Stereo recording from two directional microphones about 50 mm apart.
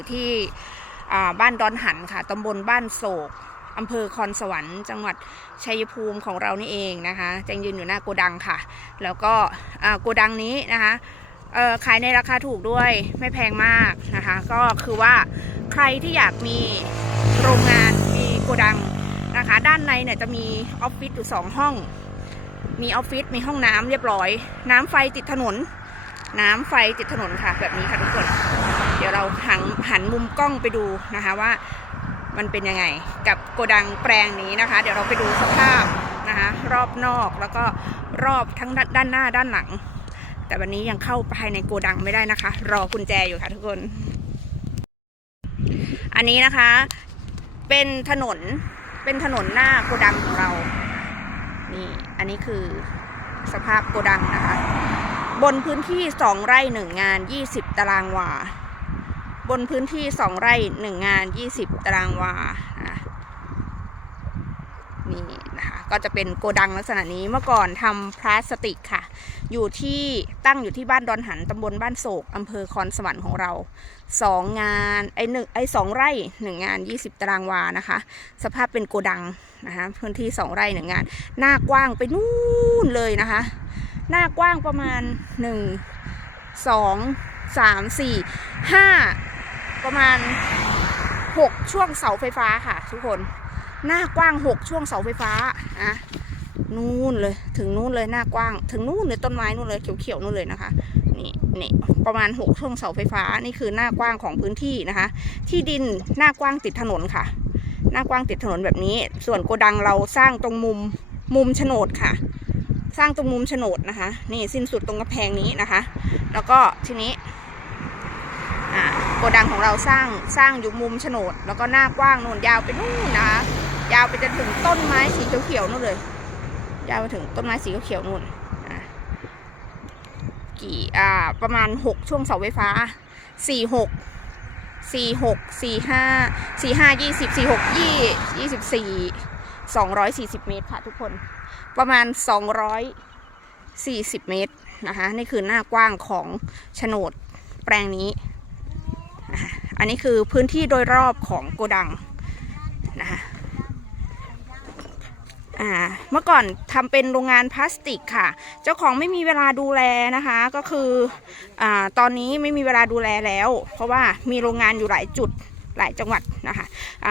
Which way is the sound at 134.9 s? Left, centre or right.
Centre.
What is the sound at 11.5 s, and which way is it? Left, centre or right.
Speech, right.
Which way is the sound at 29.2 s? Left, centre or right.
Right.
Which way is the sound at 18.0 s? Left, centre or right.
Left.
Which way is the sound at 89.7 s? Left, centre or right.
Centre.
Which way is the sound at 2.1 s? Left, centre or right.
Right.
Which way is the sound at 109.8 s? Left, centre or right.
Left.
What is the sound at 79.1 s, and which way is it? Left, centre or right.
Speech, centre.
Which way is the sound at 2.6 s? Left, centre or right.
Right.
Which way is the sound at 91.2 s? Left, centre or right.
Left.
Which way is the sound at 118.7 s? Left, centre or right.
Centre.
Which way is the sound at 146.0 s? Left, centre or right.
Centre.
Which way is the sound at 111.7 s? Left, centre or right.
Left.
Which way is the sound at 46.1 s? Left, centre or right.
Right.